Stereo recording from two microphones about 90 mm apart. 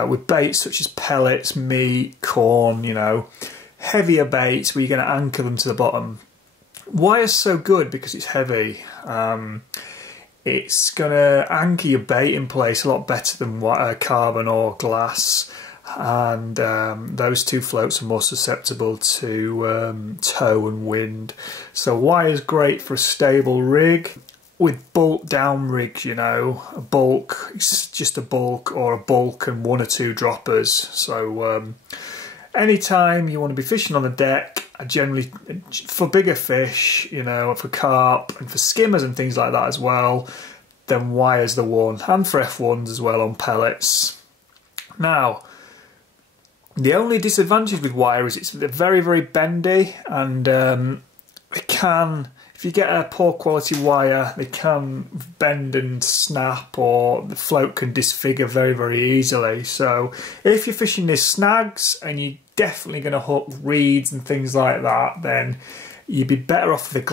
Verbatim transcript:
with baits such as pellets, meat, corn, you know, heavier baits where you're going to anchor them to the bottom. Wire's so good because it's heavy. Um, it's going to anchor your bait in place a lot better than uh, carbon or glass, and um, those two floats are more susceptible to um, tow and wind. So wire's great for a stable rig. With bulk down rigs, you know, a bulk, it's just a bulk or a bulk and one or two droppers. So um, anytime you want to be fishing on the deck, I generally, for bigger fish, you know, for carp and for skimmers and things like that as well, then wire's the one, and for F ones as well on pellets. Now, the only disadvantage with wire is it's very, very bendy, and um, it can, if you get a poor quality wire, they can bend and snap, or the float can disfigure very, very easily. So if you're fishing near snags and you're definitely going to hook reeds and things like that, then you'd be better off with a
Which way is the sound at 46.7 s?
40° left (ahead or behind).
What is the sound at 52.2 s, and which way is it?
Speech, 40° left (ahead or behind).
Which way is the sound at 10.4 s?
35° left (ahead or behind).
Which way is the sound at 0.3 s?
35° left (ahead or behind).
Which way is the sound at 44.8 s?
45° left (ahead or behind).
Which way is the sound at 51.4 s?
40° left (ahead or behind).